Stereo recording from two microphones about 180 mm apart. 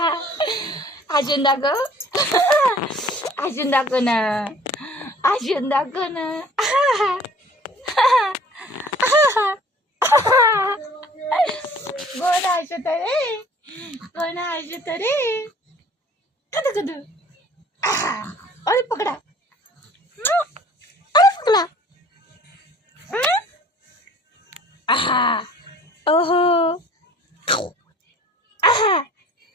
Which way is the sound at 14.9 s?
10° left (ahead or behind).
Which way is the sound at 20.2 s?
10° left (ahead or behind).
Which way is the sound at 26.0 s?
30° left (ahead or behind).